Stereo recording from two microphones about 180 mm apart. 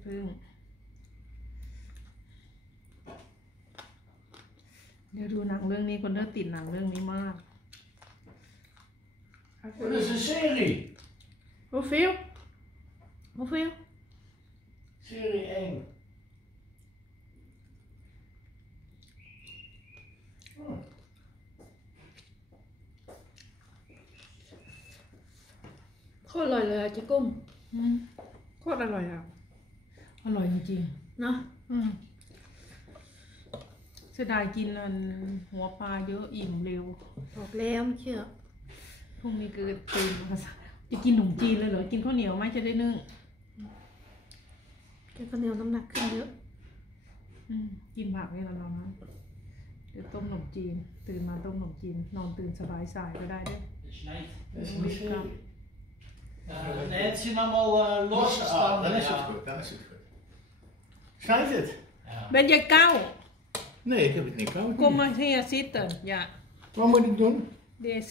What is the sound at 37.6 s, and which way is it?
Speech, 5° right (ahead or behind).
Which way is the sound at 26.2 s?
Centre (ahead or behind).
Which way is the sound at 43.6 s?
10° right (ahead or behind).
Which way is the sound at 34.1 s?
70° left (ahead or behind).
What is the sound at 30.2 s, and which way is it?
Speech, 65° left (ahead or behind).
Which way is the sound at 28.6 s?
Centre (ahead or behind).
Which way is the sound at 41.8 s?
65° left (ahead or behind).